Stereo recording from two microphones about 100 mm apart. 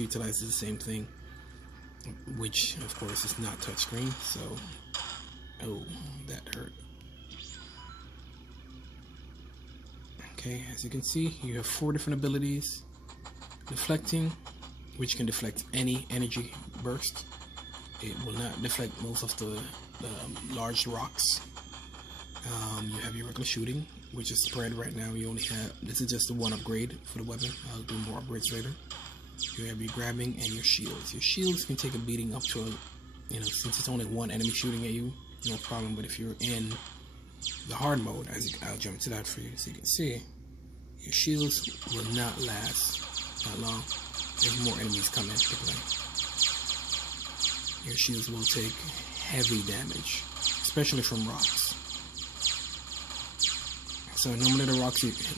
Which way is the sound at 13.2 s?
30° left (ahead or behind).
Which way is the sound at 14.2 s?
30° left (ahead or behind).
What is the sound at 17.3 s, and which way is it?
Music, 30° left (ahead or behind).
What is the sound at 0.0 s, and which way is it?
Speech, 10° left (ahead or behind).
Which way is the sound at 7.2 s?
35° left (ahead or behind).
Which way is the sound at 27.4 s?
30° left (ahead or behind).